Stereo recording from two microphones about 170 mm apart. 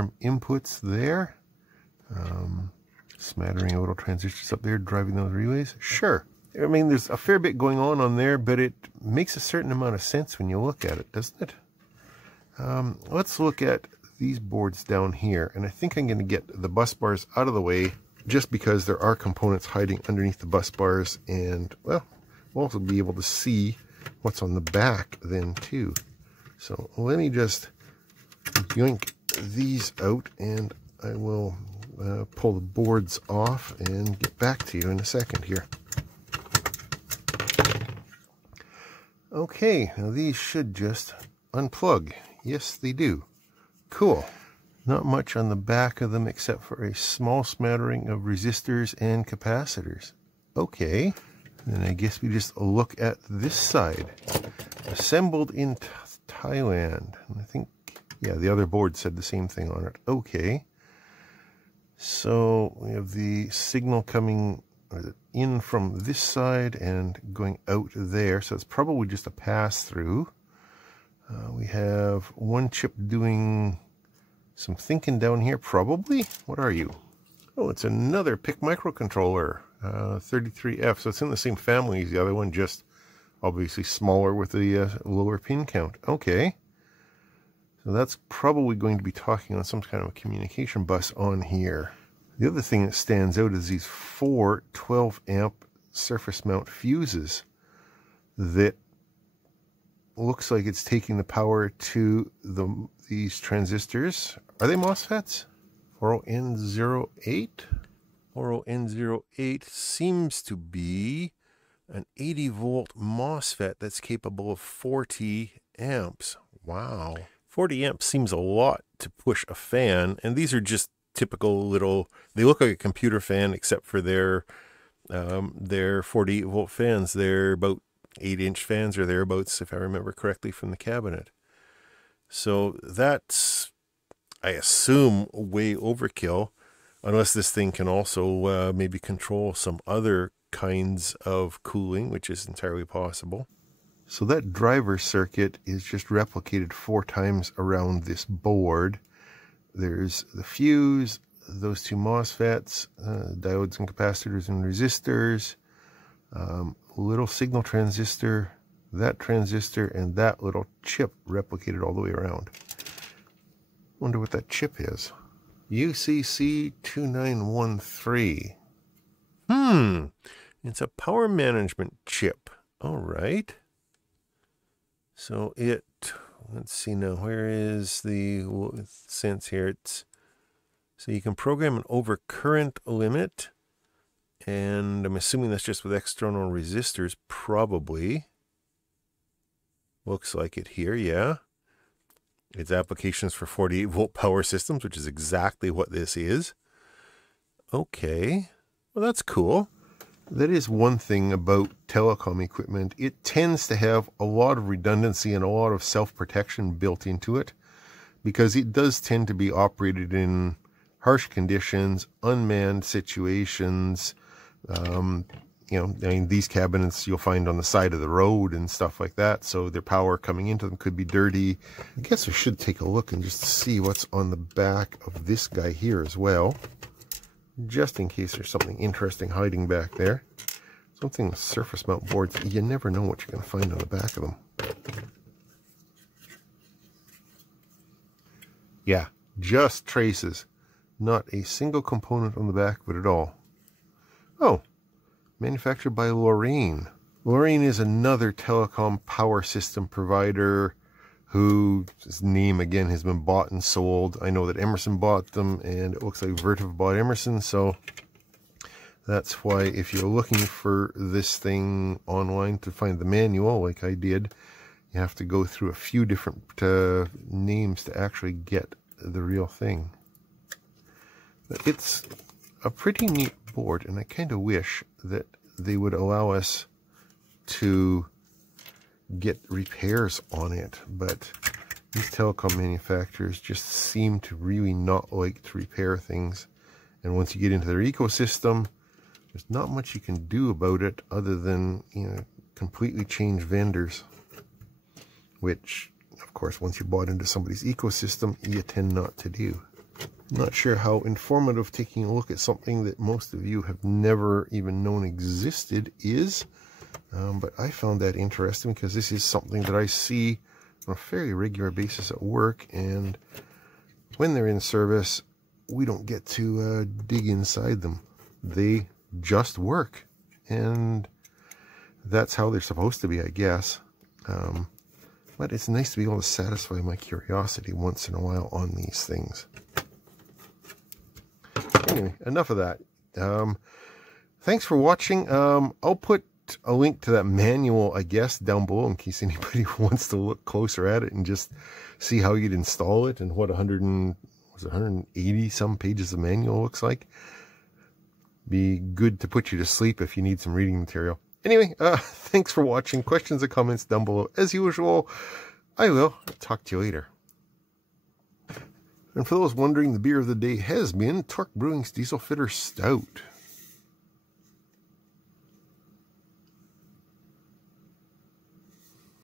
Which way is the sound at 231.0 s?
10° right (ahead or behind).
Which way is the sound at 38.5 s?
10° right (ahead or behind).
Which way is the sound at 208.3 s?
Centre (ahead or behind).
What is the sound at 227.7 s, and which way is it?
Speech, 15° right (ahead or behind).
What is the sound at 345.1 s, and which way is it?
Speech, 5° left (ahead or behind).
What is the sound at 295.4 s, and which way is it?
Speech, 5° left (ahead or behind).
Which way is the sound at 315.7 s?
20° right (ahead or behind).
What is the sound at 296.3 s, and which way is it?
Speech, 15° right (ahead or behind).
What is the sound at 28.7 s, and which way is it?
Speech, centre (ahead or behind).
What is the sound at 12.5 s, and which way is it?
Speech, 5° right (ahead or behind).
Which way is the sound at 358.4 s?
5° left (ahead or behind).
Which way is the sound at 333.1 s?
Centre (ahead or behind).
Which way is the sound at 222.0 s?
30° right (ahead or behind).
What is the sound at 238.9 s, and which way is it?
Speech, 10° left (ahead or behind).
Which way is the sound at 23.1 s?
5° right (ahead or behind).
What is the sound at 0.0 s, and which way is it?
Speech, 10° right (ahead or behind).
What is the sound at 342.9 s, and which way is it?
Speech, 30° left (ahead or behind).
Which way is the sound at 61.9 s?
5° right (ahead or behind).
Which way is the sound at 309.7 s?
5° right (ahead or behind).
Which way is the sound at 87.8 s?
5° right (ahead or behind).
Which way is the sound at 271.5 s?
15° right (ahead or behind).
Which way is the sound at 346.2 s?
Centre (ahead or behind).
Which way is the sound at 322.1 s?
15° right (ahead or behind).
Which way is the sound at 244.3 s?
Centre (ahead or behind).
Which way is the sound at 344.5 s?
25° left (ahead or behind).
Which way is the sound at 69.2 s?
5° right (ahead or behind).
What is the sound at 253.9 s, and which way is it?
Speech, 5° right (ahead or behind).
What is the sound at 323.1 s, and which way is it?
Speech, 10° right (ahead or behind).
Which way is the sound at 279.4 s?
Centre (ahead or behind).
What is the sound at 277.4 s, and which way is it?
Speech, centre (ahead or behind).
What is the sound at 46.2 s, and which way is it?
Speech, 5° right (ahead or behind).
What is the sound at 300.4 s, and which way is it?
Speech, 40° right (ahead or behind).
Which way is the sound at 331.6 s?
Centre (ahead or behind).